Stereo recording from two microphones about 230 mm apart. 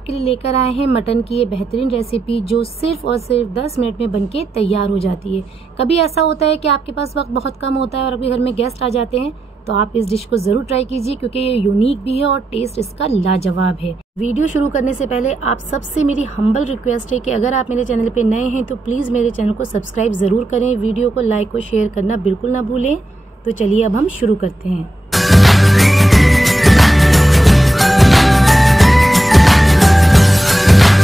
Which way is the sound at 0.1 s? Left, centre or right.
Left.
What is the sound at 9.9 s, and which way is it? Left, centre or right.
A woman's voice, left.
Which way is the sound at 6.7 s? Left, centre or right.
Left.